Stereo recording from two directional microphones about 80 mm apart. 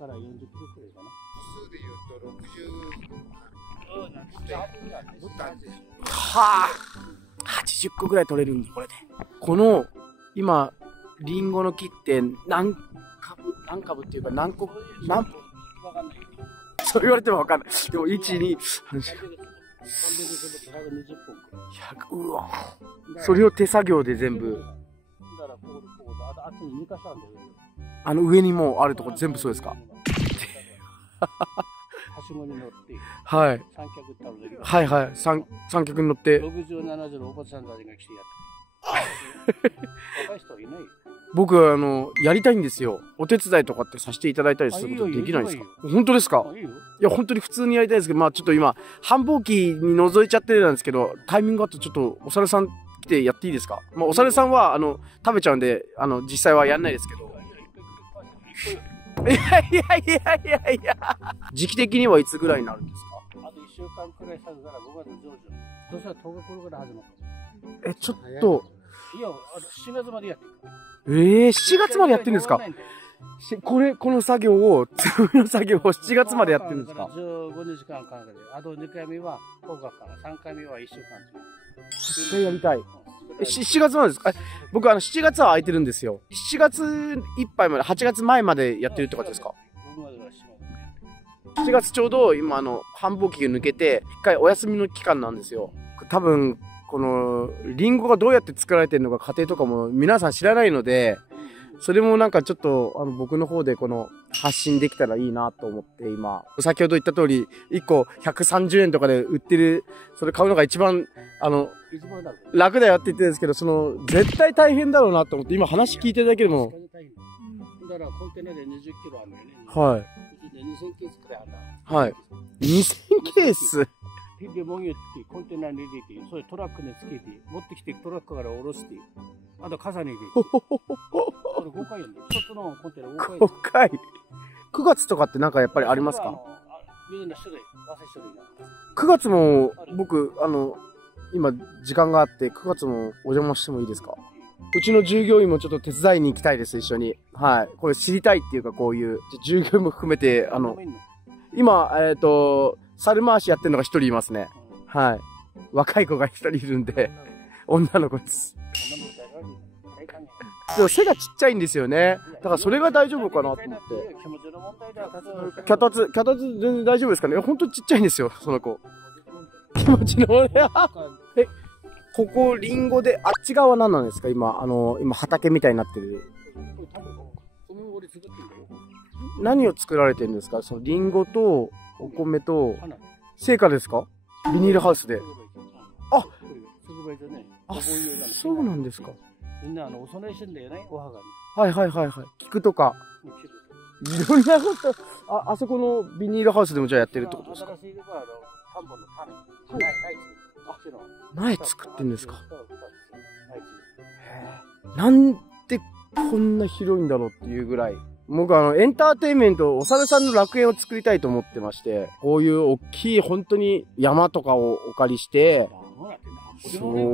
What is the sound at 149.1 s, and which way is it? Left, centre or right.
Speech, left.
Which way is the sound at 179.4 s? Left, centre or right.
Left.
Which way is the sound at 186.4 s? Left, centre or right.
Right.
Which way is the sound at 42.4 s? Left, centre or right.
Left.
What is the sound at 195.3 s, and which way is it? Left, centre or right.
Speech, left.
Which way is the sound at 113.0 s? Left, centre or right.
Left.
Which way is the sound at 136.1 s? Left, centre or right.
Right.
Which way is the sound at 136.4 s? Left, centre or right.
Centre.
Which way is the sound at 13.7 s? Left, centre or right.
Left.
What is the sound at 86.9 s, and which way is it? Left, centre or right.
Speech, centre.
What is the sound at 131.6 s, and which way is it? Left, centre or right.
Speech, centre.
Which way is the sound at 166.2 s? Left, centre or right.
Left.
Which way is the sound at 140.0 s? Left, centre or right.
Left.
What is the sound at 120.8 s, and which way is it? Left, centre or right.
Speech, right.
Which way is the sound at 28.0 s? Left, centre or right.
Left.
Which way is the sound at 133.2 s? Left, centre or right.
Left.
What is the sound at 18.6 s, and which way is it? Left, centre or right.
Music, centre.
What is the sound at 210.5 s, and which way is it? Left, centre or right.
Speech, centre.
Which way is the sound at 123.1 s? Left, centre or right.
Left.